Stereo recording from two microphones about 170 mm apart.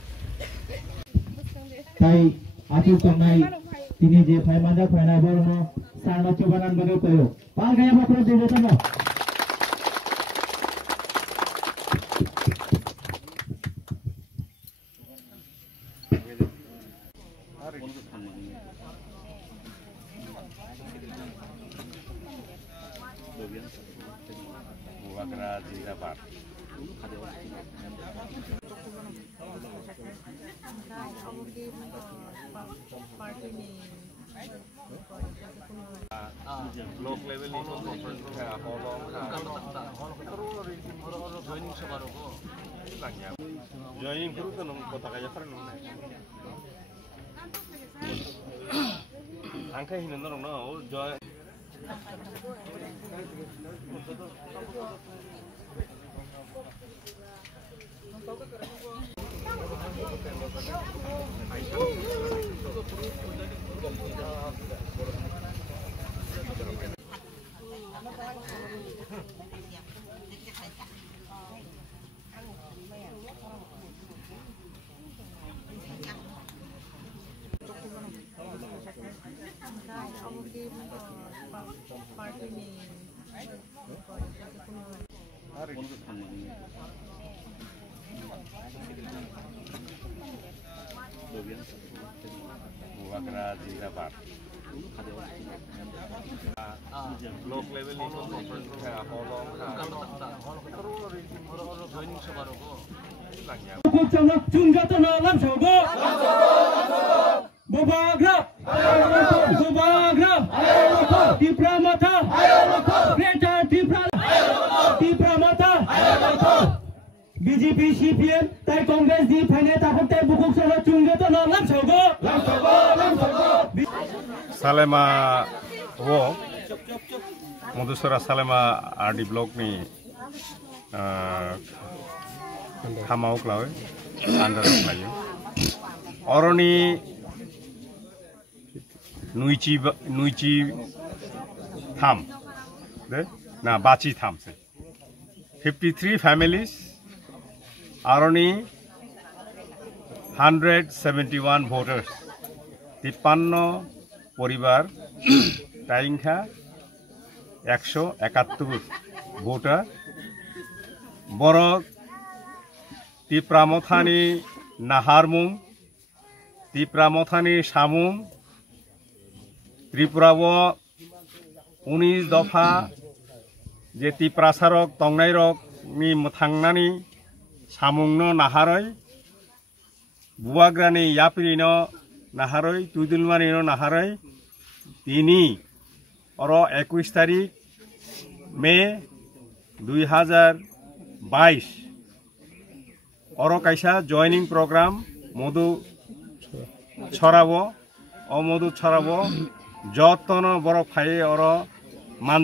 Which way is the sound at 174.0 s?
10° right (ahead or behind).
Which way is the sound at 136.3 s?
10° right (ahead or behind).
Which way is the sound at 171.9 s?
5° right (ahead or behind).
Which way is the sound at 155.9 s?
10° right (ahead or behind).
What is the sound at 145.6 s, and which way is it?
A man's voice, 10° right (ahead or behind).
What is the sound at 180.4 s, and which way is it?
Speech, 10° right (ahead or behind).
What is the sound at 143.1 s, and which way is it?
Speech, 10° right (ahead or behind).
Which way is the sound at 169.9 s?
15° right (ahead or behind).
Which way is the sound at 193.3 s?
10° right (ahead or behind).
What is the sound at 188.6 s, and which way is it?
Speech, 10° right (ahead or behind).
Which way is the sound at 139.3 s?
10° right (ahead or behind).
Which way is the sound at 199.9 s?
10° right (ahead or behind).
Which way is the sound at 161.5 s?
10° right (ahead or behind).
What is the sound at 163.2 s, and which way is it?
A man's voice, 10° right (ahead or behind).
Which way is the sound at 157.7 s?
10° right (ahead or behind).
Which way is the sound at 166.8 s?
10° right (ahead or behind).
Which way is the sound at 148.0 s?
10° right (ahead or behind).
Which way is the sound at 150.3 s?
10° right (ahead or behind).